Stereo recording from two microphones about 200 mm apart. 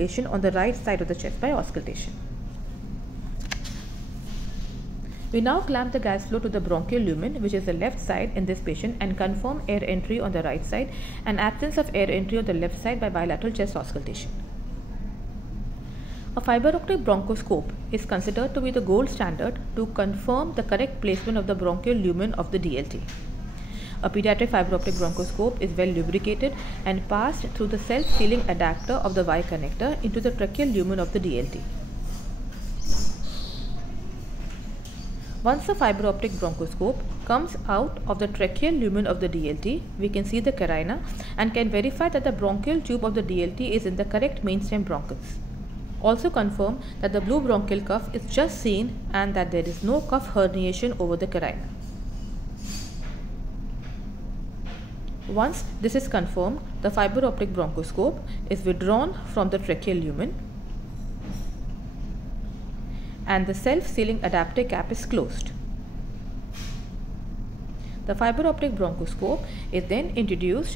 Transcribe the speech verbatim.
on the right side of the chest by auscultation. We now clamp the gas flow to the bronchial lumen, which is the left side in this patient, and confirm air entry on the right side and absence of air entry on the left side by bilateral chest auscultation. A fiber optic bronchoscope is considered to be the gold standard to confirm the correct placement of the bronchial lumen of the D L T. A pediatric fiber optic bronchoscope is well lubricated and passed through the self-sealing adapter of the Y connector into the tracheal lumen of the D L T. Once the fiber optic bronchoscope comes out of the tracheal lumen of the D L T, we can see the carina and can verify that the bronchial tube of the D L T is in the correct mainstem bronchus. Also confirm that the blue bronchial cuff is just seen and that there is no cuff herniation over the carina. Once this is confirmed, the fiber optic bronchoscope is withdrawn from the tracheal lumen and the self-sealing adapter cap is closed. The fiber optic bronchoscope is then introduced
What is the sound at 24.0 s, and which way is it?
A woman's voice, centre (ahead or behind).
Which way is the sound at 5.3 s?
10° right (ahead or behind).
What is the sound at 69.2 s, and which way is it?
Speech, 20° right (ahead or behind).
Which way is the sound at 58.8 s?
Centre (ahead or behind).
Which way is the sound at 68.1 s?
Centre (ahead or behind).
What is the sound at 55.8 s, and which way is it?
A woman's voice, centre (ahead or behind).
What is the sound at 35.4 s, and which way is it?
A woman's voice, centre (ahead or behind).